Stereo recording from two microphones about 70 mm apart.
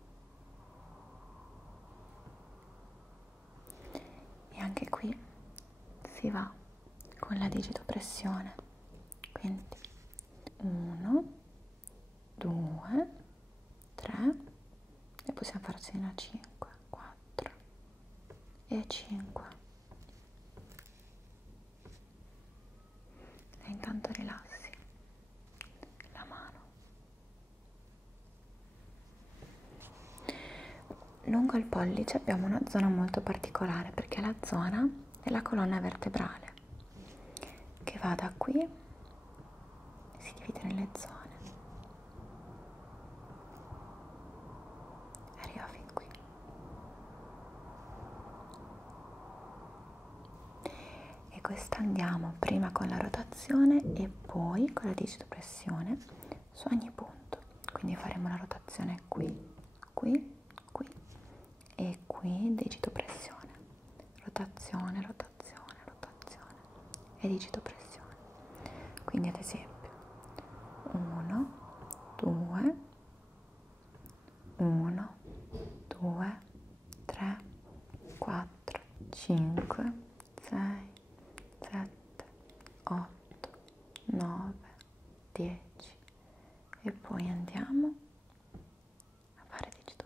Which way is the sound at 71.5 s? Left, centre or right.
Centre.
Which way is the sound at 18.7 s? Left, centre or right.
Centre.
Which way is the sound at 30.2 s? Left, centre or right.
Centre.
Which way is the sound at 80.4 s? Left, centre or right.
Centre.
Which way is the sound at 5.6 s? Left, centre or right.
Left.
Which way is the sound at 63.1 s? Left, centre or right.
Centre.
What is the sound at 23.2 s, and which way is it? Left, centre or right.
Whispering, left.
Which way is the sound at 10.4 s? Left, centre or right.
Centre.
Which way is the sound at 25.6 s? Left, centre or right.
Left.